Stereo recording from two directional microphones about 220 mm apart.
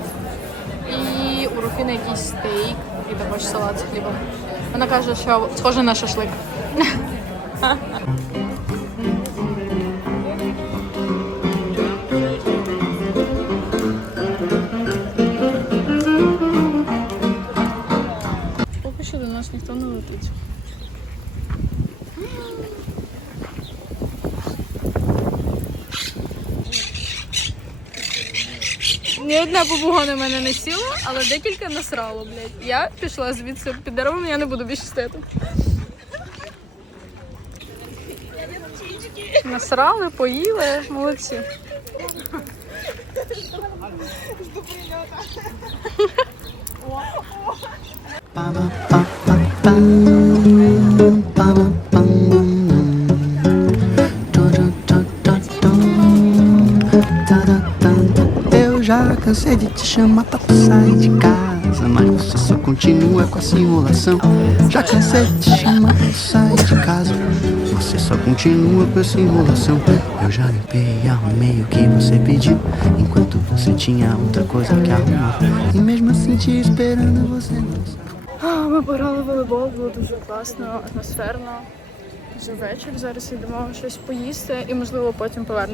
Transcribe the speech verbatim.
І у Руфіни якийсь стейк, і також салат з хлібом. Вона каже, що схоже на шашлик. Поки що до нас ніхто не летить. Ні одна бабуга на мене не сіла, але декілька насрало, блядь. Я пішла звідси під деревом, я не буду більше стояти. Насрали, поїли, молодці. Já cansei de te chamar pra tu sair de casa, mas você só continua com a simulação. Já cansei de te chamar pra tu sair de casa, você só continua com a simulação. Eu já limpei e arrumei o que você pediu, enquanto você tinha outra coisa que arrumar. E mesmo assim te esperando você não. Ми пограли в волейбол, було дуже класно, атмосферно. Вже вечір, зараз йдемо щось поїсти і, можливо, потім повернемося.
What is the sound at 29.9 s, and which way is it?
Speech, centre (ahead or behind).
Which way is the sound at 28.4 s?
Centre (ahead or behind).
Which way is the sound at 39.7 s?
10° right (ahead or behind).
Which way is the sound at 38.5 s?
35° left (ahead or behind).